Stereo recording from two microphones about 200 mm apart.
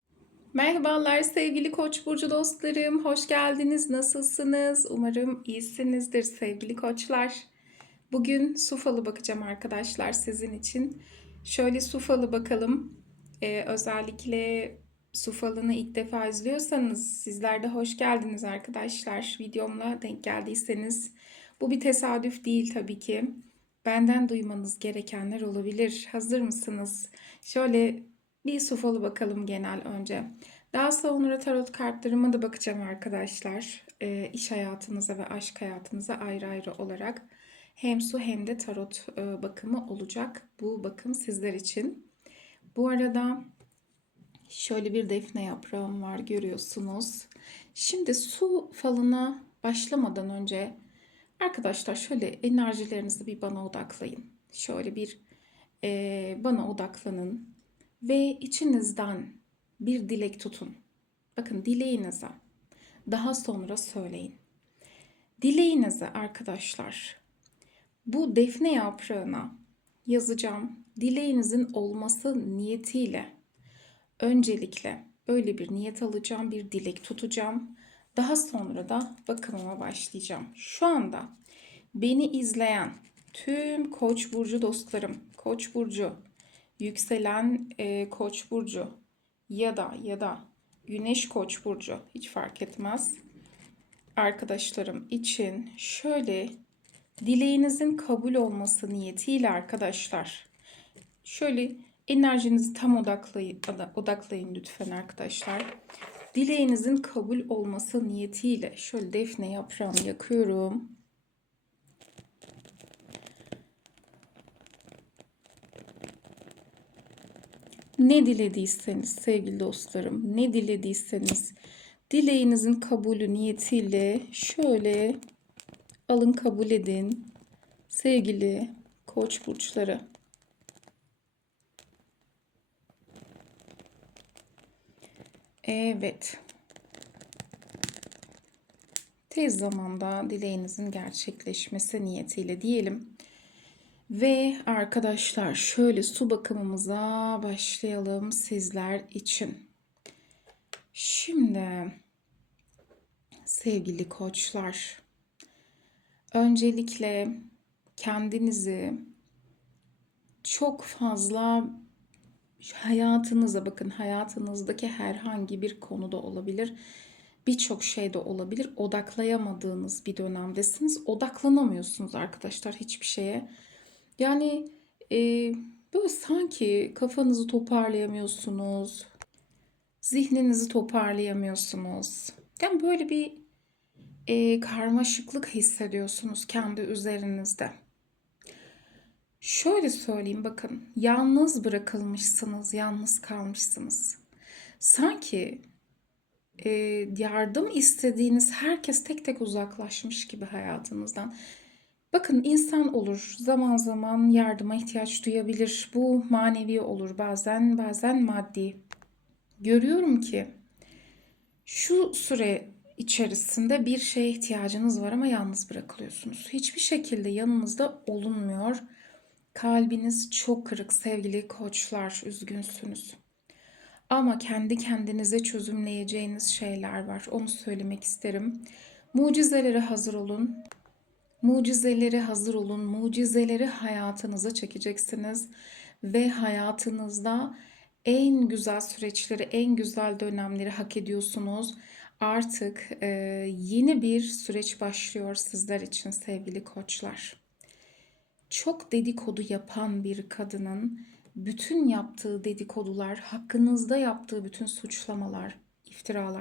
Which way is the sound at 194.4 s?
10° right (ahead or behind).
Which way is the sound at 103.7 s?
50° left (ahead or behind).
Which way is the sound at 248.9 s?
35° left (ahead or behind).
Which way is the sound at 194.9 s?
35° left (ahead or behind).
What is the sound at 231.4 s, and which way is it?
A woman's voice, 30° left (ahead or behind).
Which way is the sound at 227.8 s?
35° left (ahead or behind).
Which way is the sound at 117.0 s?
30° right (ahead or behind).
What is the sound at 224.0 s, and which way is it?
A woman's voice, 35° left (ahead or behind).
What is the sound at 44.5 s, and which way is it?
Speech, 30° left (ahead or behind).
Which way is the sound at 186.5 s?
35° left (ahead or behind).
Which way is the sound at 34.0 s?
35° left (ahead or behind).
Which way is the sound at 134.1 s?
40° right (ahead or behind).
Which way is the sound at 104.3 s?
35° left (ahead or behind).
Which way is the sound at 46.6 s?
30° left (ahead or behind).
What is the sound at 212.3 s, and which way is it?
A woman's voice, 40° left (ahead or behind).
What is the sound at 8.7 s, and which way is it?
Speech, 35° left (ahead or behind).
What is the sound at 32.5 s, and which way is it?
Speech, 45° left (ahead or behind).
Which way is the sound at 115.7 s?
35° right (ahead or behind).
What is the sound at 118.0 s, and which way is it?
A woman's voice, 30° left (ahead or behind).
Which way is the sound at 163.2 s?
35° left (ahead or behind).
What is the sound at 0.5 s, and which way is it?
Speech, 35° left (ahead or behind).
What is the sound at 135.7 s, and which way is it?
Speech, 30° left (ahead or behind).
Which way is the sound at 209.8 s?
30° left (ahead or behind).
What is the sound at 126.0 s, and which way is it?
Speech, 35° left (ahead or behind).